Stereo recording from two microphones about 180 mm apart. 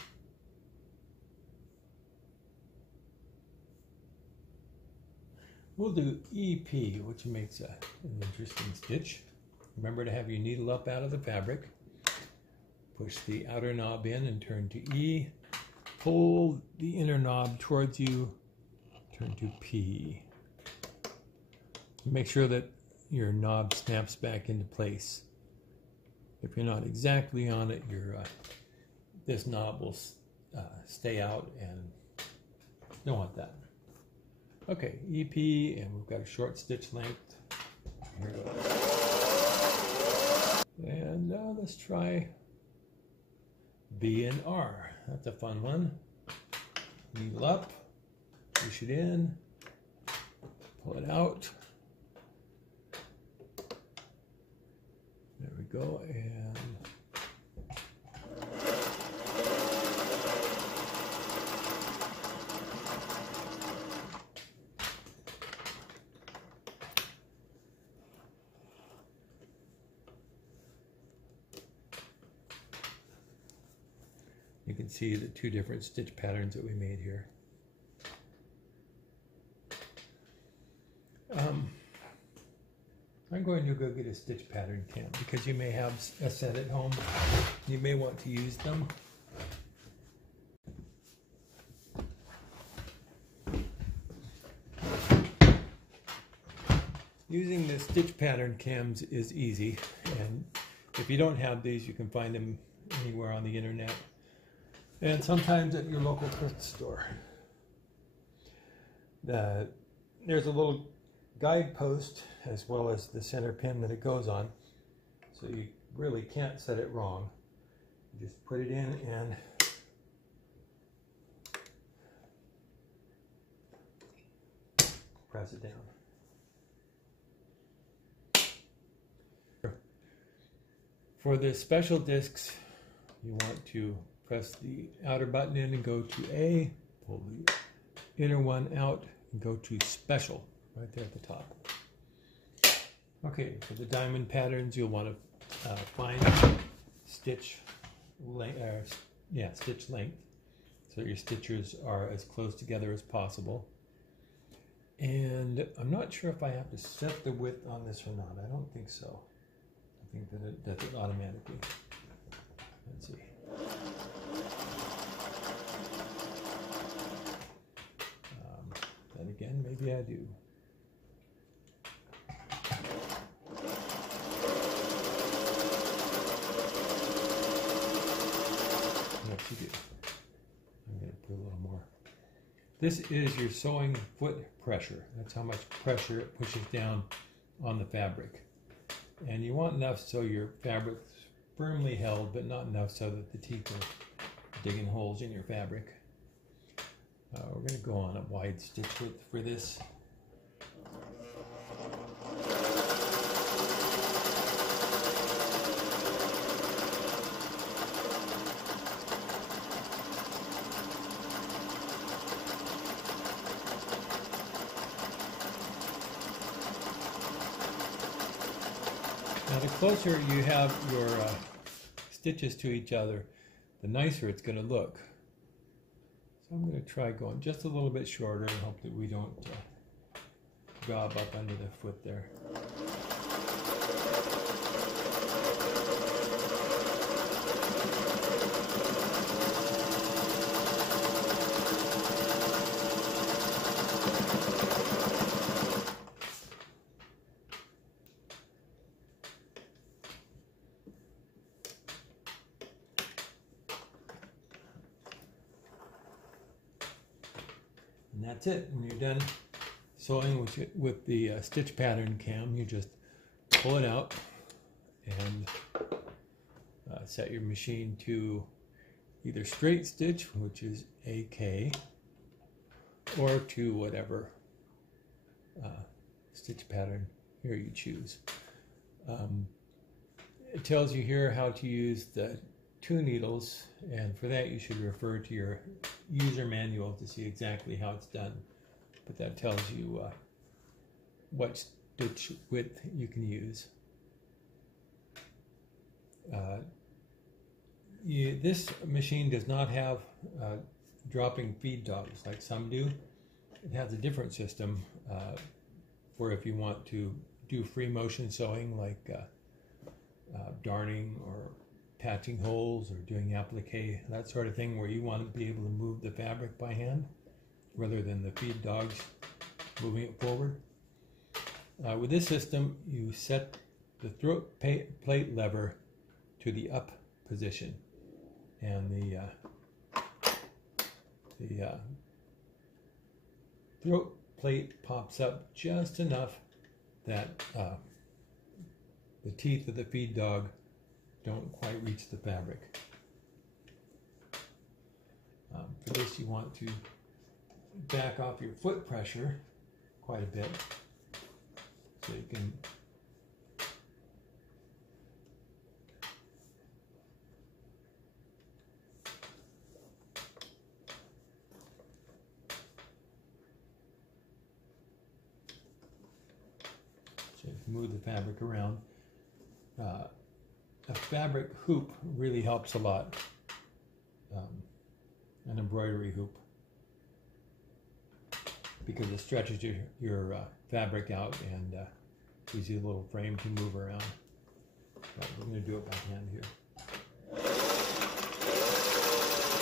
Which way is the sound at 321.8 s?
45° left (ahead or behind).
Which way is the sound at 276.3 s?
50° left (ahead or behind).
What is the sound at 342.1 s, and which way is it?
Speech, 45° left (ahead or behind).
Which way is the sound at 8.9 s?
45° left (ahead or behind).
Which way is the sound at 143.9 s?
45° left (ahead or behind).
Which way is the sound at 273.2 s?
50° left (ahead or behind).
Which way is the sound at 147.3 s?
45° left (ahead or behind).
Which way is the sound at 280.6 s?
55° left (ahead or behind).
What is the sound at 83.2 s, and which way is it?
Speech, 45° left (ahead or behind).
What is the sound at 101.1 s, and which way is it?
Speech, 45° left (ahead or behind).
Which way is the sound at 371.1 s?
40° left (ahead or behind).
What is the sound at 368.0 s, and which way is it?
Speech, 40° left (ahead or behind).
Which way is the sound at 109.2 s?
25° left (ahead or behind).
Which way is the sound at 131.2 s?
50° left (ahead or behind).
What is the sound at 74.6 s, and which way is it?
Speech, 55° left (ahead or behind).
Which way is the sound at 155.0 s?
45° left (ahead or behind).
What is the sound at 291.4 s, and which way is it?
Speech, 50° left (ahead or behind).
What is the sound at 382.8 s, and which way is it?
Speech, 45° left (ahead or behind).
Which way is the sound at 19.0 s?
50° left (ahead or behind).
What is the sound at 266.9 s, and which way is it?
Speech, 50° left (ahead or behind).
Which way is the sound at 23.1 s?
50° left (ahead or behind).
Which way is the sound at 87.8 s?
65° left (ahead or behind).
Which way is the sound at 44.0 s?
50° left (ahead or behind).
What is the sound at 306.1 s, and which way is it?
Speech, 45° left (ahead or behind).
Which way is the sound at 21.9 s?
50° left (ahead or behind).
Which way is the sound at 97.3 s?
50° left (ahead or behind).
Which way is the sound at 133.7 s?
50° left (ahead or behind).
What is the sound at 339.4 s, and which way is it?
Speech, 45° left (ahead or behind).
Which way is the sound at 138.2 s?
45° left (ahead or behind).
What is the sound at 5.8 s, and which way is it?
Speech, 40° left (ahead or behind).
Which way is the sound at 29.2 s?
55° left (ahead or behind).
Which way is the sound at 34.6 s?
45° left (ahead or behind).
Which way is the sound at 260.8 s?
50° left (ahead or behind).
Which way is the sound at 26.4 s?
50° left (ahead or behind).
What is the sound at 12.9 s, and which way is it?
Speech, 55° left (ahead or behind).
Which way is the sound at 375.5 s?
45° left (ahead or behind).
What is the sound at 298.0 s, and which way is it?
Speech, 45° left (ahead or behind).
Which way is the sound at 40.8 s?
50° left (ahead or behind).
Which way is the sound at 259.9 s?
45° left (ahead or behind).